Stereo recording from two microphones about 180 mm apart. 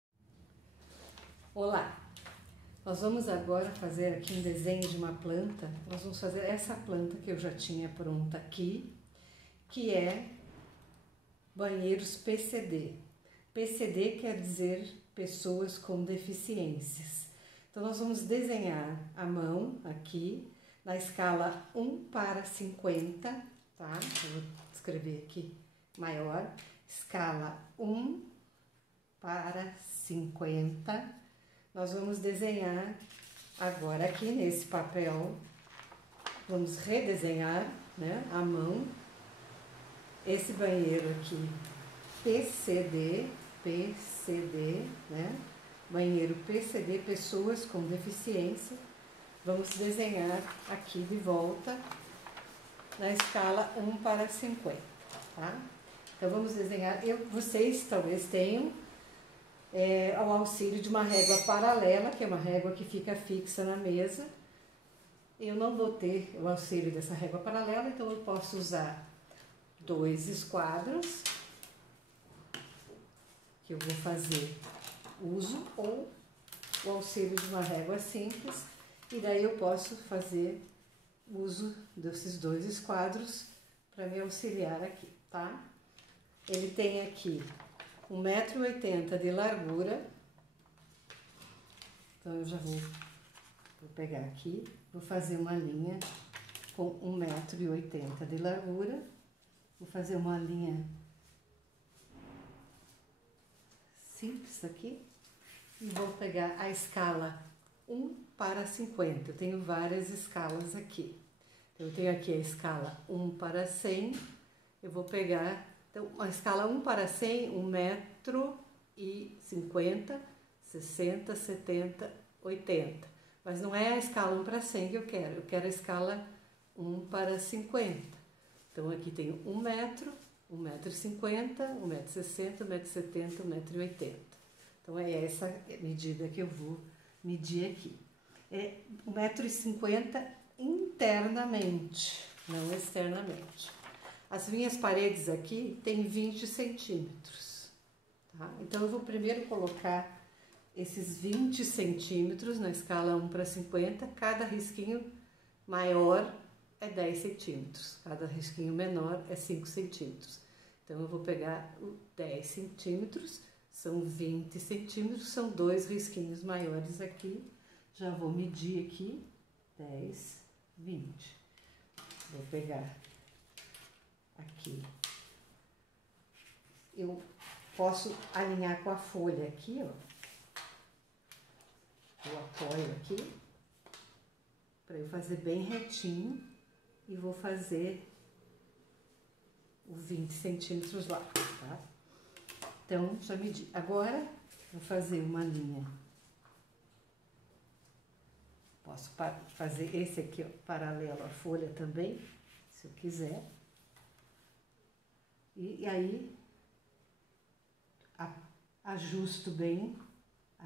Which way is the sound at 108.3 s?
25° right (ahead or behind).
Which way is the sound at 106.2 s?
30° right (ahead or behind).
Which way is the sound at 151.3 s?
25° right (ahead or behind).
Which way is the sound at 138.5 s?
10° right (ahead or behind).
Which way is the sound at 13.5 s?
30° right (ahead or behind).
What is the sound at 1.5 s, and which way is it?
Speech, 30° right (ahead or behind).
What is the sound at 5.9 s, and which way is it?
A woman's voice, 25° right (ahead or behind).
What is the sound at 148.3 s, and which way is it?
Speech, 25° right (ahead or behind).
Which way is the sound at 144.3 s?
25° right (ahead or behind).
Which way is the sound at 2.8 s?
30° right (ahead or behind).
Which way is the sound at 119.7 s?
20° right (ahead or behind).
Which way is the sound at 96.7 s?
25° right (ahead or behind).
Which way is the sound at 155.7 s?
20° right (ahead or behind).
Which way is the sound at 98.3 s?
20° right (ahead or behind).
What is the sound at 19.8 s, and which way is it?
A woman's voice, 30° right (ahead or behind).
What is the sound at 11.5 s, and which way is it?
A woman's voice, 30° right (ahead or behind).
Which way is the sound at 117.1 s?
20° right (ahead or behind).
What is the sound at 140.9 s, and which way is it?
Speech, 20° right (ahead or behind).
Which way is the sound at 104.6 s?
15° right (ahead or behind).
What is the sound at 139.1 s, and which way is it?
A woman's voice, 20° right (ahead or behind).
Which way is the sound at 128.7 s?
20° right (ahead or behind).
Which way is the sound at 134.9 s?
25° right (ahead or behind).